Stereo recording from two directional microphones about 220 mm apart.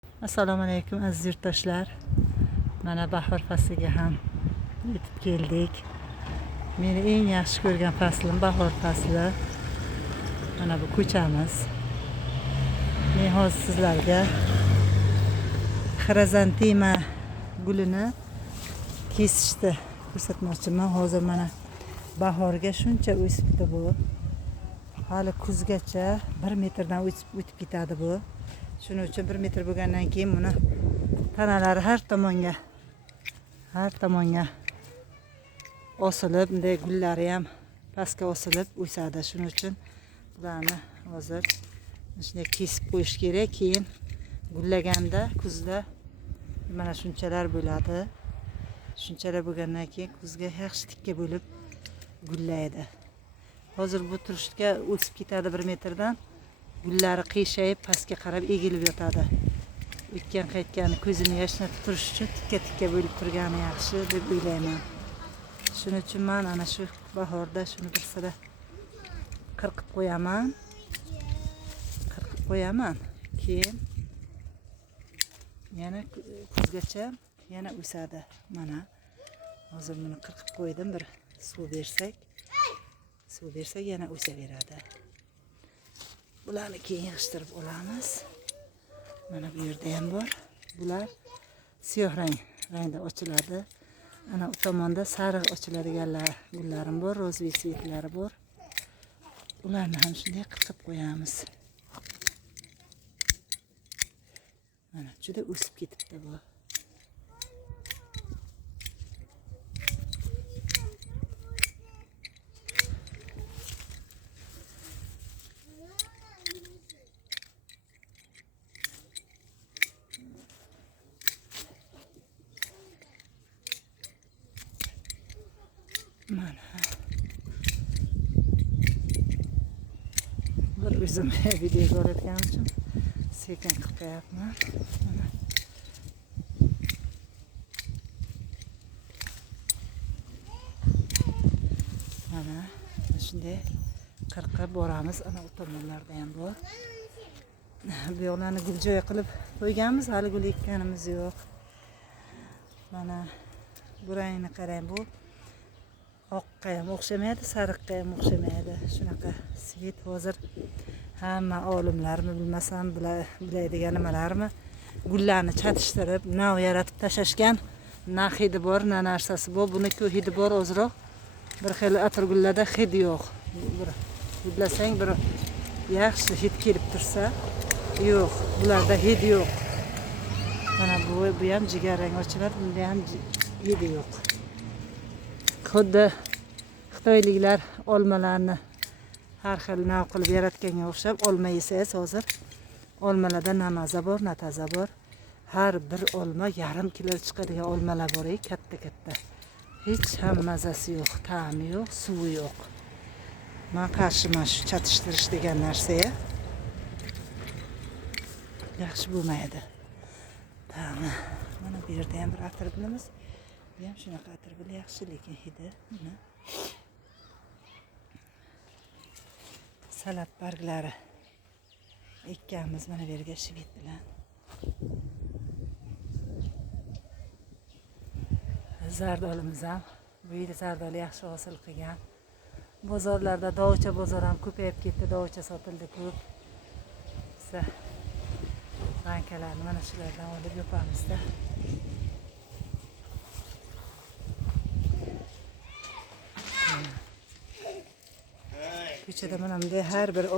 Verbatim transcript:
Assalamu alaikum aziz yurttaşlar. Mana bahor fasliga ham yetib keldik. Meni eng yaxshi ko'rgan faslim bahor fasli. Mana bu ko'chamiz. Men hozir sizlarga xrizantima gulini kesishdi ko'rsatmoqchiman. Hozir mana bahorga shuncha o'sibdi bu. Hali kuzgacha bir metrdan o'tib ketadi bu. Shuning uchun bir metr bo'lgandan keyin buni tanalari har tomonga har tomonga osilib, bunday gullari ham pastga osilib o'sadi. Shuning uchun bularni hozir shunday kesib qo'yish kerak. Keyin gullaganda kuzda mana shunchalar bo'ladi. Shunchalar bo'lgandan keyin kuzga yaxshi tikka bo'lib gullaydi. Hozir bu turishga o'sib ketadi bir metrdan. Gullari qiyshayib pastga qarab egilib yotadi. O'tgan qaytgani ko'zini yashnatib turish uchun tikka-tikka bo'lib turgani yaxshi deb o'ylayman. Shuning uchun men ana shu bahorda shuni bir sira qirqib qo'yaman. Qirqib qo'yaman. Keyin yana kuzgacha yana o'sadi. Mana hozir buni qirqib qo'ydim, bir suv bersak, suv bersak yana o'saveradi. Bularni keyin yig'ishtirib olamiz. Mana bu yerda ham bor. Bular siyoh rang rangda ochiladi. Ana u tomonda sariq ochiladiganlar gullarim bor, rozvetsvetlari bor. Ularni ham shunday qirqib qo'yamiz. Mana juda o'sib ketibdi bu. Mana bir o'zim video ko'rayotganim uchun sekin qilib qo'yapman. Mana mana shunday qirqib boramiz. Ana u tomonlarda ham bor. Bu yoqlarni guljoy qilib qo'yganmiz, hali gul ekkanimiz yo'q. Mana bu rangni qarang, bu oqqa ham o'xshamaydi, sariqqa ham o'xshamaydi. Shunaqa svet hozir hamma olimlarmi bilmasam bilaydigan nimalarmi gullarni chatishtirib, nav yaratib tashashgan. Na hidi bor, na narsasi bor. Buniki hidi bor ozroq. Bir xil atirgullarda hid yo'q. Bir hidlasang bir yaxshi hid kelib tursa, yo'q. Bularda hid yo'q. Mana bu bu ham jigarrang ochiladi, bunda ham hidi yo'q. Xuddi Xitoyliklar olmalarni har xil nav qilib yaratganga o'xshab, olma yesangiz hozir olmalarda na maza bor, na taza bor. Har bir olma yarim kilo chiqadigan olmalar bor, katta-katta. Hech ham mazasi yo'q, ta'mi yo'q, suvi yo'q. Men qarshiman shu chatishtirish degan narsaga. Yaxshi bo'lmaydi. Ta'mi. Mana bu yerda ham bir atir bilamiz. Bu ham shunaqa atir bil yaxshi, lekin hidi mana salat barglari ekkanmiz mana bu yerga shvet bilan. Zardolimiz ham bu yil zardol yaxshi hosil qilgan. Bozorlarda dovcha bozor ham ko'payib ketdi, dovcha sotildi ko'p. Biz bankalarni mana shulardan olib yopamizda. Ko'chada mana bunday har bir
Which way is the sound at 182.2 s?
Centre (ahead or behind).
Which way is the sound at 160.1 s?
10° left (ahead or behind).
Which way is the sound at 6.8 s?
5° left (ahead or behind).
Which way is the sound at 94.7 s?
5° left (ahead or behind).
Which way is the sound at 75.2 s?
5° right (ahead or behind).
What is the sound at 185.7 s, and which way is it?
Speech, 10° right (ahead or behind).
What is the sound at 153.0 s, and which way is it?
Speech, 10° left (ahead or behind).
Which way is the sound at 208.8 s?
Centre (ahead or behind).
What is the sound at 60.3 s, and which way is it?
Speech, centre (ahead or behind).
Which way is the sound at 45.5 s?
5° left (ahead or behind).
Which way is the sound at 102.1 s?
Centre (ahead or behind).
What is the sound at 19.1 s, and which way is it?
Speech, centre (ahead or behind).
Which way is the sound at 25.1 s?
15° left (ahead or behind).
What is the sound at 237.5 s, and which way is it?
Speech, 10° left (ahead or behind).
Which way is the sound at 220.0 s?
Centre (ahead or behind).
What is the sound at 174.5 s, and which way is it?
A woman's voice, 10° left (ahead or behind).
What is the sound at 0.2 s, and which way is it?
Speech, centre (ahead or behind).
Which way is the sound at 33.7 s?
15° right (ahead or behind).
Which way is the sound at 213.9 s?
5° left (ahead or behind).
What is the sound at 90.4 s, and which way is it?
Keys jangling, 10° left (ahead or behind).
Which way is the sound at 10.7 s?
5° left (ahead or behind).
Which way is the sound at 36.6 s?
Centre (ahead or behind).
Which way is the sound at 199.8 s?
10° left (ahead or behind).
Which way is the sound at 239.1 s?
10° left (ahead or behind).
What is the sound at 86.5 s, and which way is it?
Speech, 5° right (ahead or behind).